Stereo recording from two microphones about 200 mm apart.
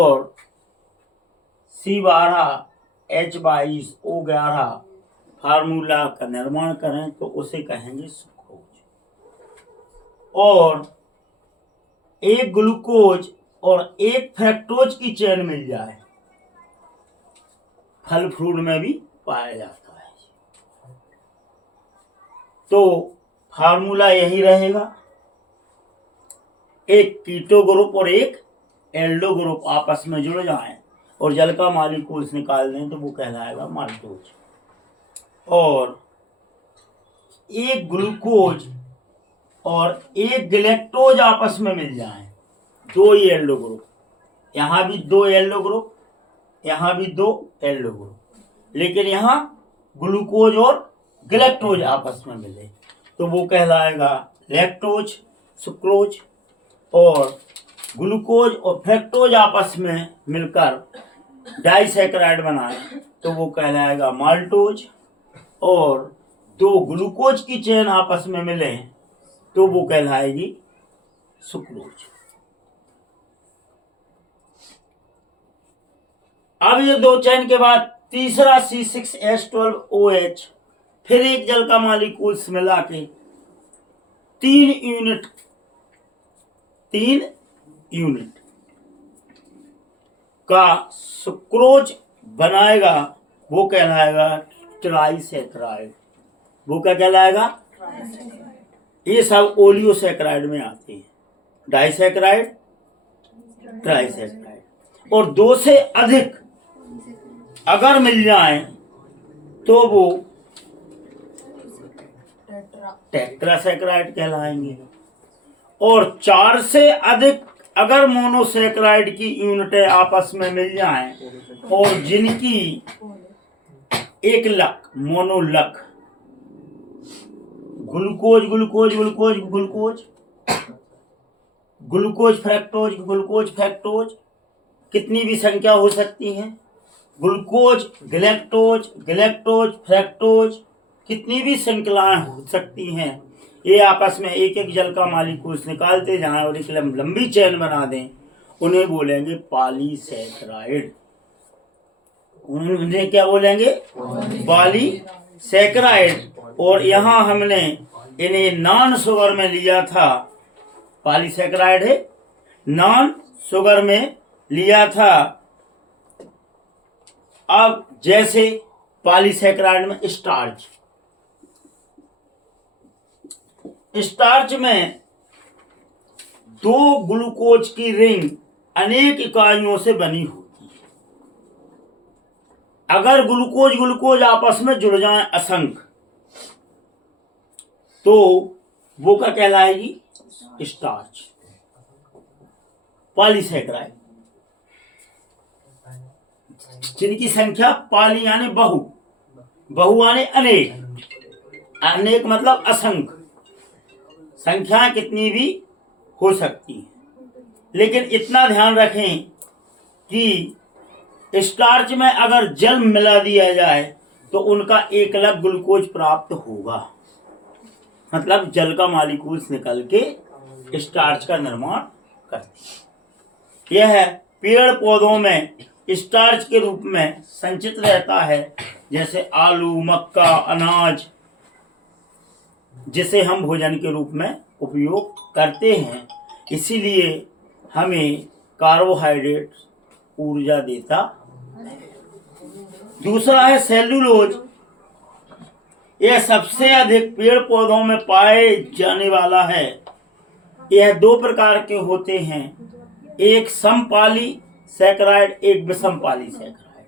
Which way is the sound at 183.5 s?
40° left (ahead or behind).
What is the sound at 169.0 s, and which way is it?
A man's voice, 40° left (ahead or behind).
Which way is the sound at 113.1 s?
45° left (ahead or behind).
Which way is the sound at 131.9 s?
20° left (ahead or behind).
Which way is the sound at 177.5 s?
40° left (ahead or behind).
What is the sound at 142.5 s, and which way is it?
Speech, 40° left (ahead or behind).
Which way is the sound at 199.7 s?
40° left (ahead or behind).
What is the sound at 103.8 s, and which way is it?
Speech, 40° left (ahead or behind).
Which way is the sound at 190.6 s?
35° left (ahead or behind).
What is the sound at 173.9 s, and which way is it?
Speech, 20° left (ahead or behind).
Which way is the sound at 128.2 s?
25° left (ahead or behind).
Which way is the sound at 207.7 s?
40° left (ahead or behind).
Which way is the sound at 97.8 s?
40° left (ahead or behind).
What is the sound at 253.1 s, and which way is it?
Speech, 45° left (ahead or behind).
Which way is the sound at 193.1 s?
40° left (ahead or behind).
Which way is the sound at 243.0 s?
40° left (ahead or behind).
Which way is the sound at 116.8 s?
45° left (ahead or behind).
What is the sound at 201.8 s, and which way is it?
A man's voice, 40° left (ahead or behind).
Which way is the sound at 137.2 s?
25° left (ahead or behind).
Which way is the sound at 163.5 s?
40° left (ahead or behind).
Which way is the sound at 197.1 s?
60° left (ahead or behind).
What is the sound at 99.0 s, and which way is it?
Speech, 40° left (ahead or behind).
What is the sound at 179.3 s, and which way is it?
A man's voice, 40° left (ahead or behind).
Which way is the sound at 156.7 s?
45° left (ahead or behind).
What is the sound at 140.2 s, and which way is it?
Speech, 25° left (ahead or behind).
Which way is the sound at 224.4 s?
40° left (ahead or behind).